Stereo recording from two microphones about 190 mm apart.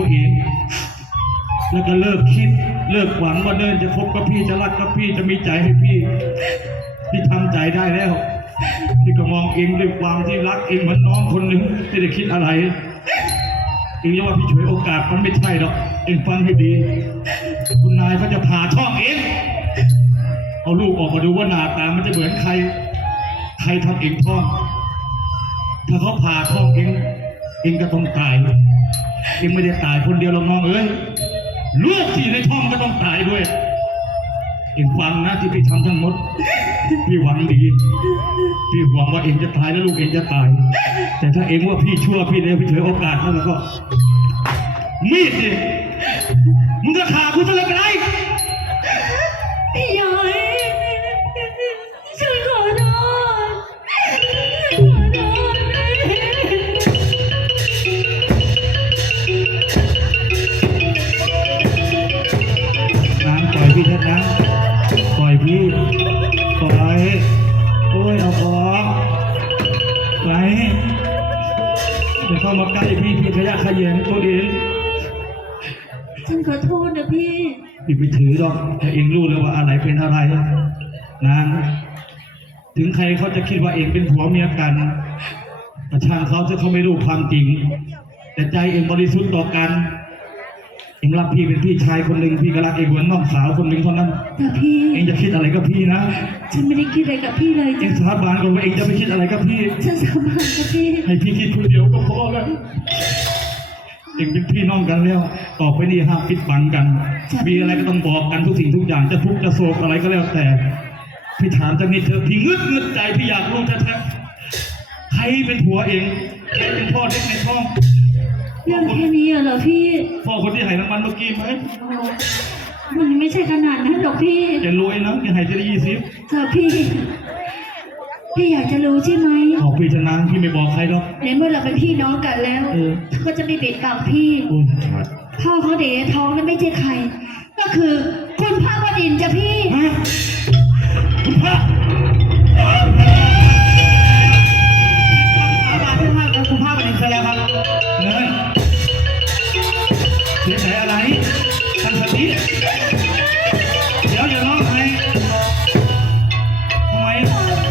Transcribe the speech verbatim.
อีกแล้วก็เลิกคิดเลิกหวังว่าเดินจะคบกับพี่จะรักกับพี่จะมีใจให้พี่พี่ทำใจได้แล้วพี่ก็มองเองด้วยความที่รักเองเหมือนน้องคนหนึ่งไม่ได้คิดอะไรเองจะว่าพี่ช่วยโอกาสมันไม่ใช่หรอกเองฟังให้ดีคุณนายเขาจะผ่าท้องเองเอาลูกออกมาดูว่าหน้าตามันจะเหมือนใครใครทำเองท้องถ้าเขาผ่าท้องเองเองก็ต้องตายเองไม่ได้ตายคนเดียวหรอกน้องเอ้ยลูกที่ในท้องก็ต้องตายด้วยเองฟังนะที่พี่ทำทั้งหมดพี่หวังดีพี่หวังว่าเองจะตายแล้วลูกเองจะตายแต่ถ้าเองว่าพี่ชั่วพี่เลวพี่เฉยโอกาสแล้วก็มีดดิมึงจะฆ่ากูซะเลยก็ได้พี่ใหญ่ฉันขอโทษขอโทษน้ำปล่อยพี่เถอะนะปล่อยพี่ปล่อยโอ้ยเอาออกไปจะเข้ามาใกล้พี่พี่ขยะขยันตัวเองฉันขอโทษนะพี่พี่ไปถือหรอกแต่เองรู้แล้วว่าอะไรเป็นอะไรนะถึงใครเขาจะคิดว่าเองเป็นผัวเมียกันแต่ช่างเขาจะเขาไม่รู้ความจริงแต่ใจเองบริสุทธิ์ต่อกันเองรักพี่เป็นพี่ชายคนหนึ่งพี่ก็รักเองเหมือนน้องสาวคนหนึ่งเท่านั้นแต่พี่เองจะคิดอะไรกับพี่นะฉันไม่ได้คิดอะไรกับพี่เลยเองสาบานก่อนว่าเองจะไม่คิดอะไรกับพี่ฉันสาบานกับพี่ให้พี่คิดคนเดียวก็พอแล้วเองเป็นพี่น้องกันแล้วต่อไปนี้ห้ามปิดบังกันมีอะไรก็ต้องบอกกันทุกสิ่งทุกอย่างจะทุกข์จะโศกอะไรก็แล้วแต่พี่ถามจากนี้เธอพี่งึดงึดใจพี่อยากรู้ชัดๆใครเป็นผัวเองใครเป็นพ่อเด็กในท้องเรื่องแค่นี้เหรอพี่พ่อคนที่ให้น้ำมันเมื่อกี้ไหมมันไม่ใช่ขนาดนั้นหรอกพี่จะรวยนะจะให้จะได้ยี่สิบเธอพี่พี่อยากจะรู้ใช่ไหมบอกพี่จะนั่งพี่ไม่บอกใครหรอกในเมื่อเราเป็นพี่น้องกันแล้วก็จะไม่ปิดปากพี่พ่อเขาเด๋ท้องนั้นไม่ใช่ใครก็คือคุณพระวดินทร์จ้ะพี่คุณพระคุณพระวดินทร์ใช่แล้วครับเงินเสียใจอะไรตั้งสติเดี๋ยวอย่าร้องไห้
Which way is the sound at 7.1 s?
45° right (ahead or behind).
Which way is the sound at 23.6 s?
45° right (ahead or behind).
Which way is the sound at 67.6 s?
45° right (ahead or behind).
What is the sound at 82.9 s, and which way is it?
Speech, 45° right (ahead or behind).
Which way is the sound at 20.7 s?
45° right (ahead or behind).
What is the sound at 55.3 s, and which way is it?
Music, 45° right (ahead or behind).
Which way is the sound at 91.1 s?
45° right (ahead or behind).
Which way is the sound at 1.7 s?
45° right (ahead or behind).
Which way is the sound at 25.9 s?
45° right (ahead or behind).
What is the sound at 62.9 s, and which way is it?
Music, 45° right (ahead or behind).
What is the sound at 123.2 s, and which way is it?
A woman's voice, 40° right (ahead or behind).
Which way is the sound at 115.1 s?
45° right (ahead or behind).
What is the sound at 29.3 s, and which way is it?
A man's voice, 45° right (ahead or behind).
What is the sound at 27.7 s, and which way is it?
A man's voice, 40° right (ahead or behind).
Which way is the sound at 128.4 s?
45° right (ahead or behind).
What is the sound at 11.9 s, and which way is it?
A man's voice, 40° right (ahead or behind).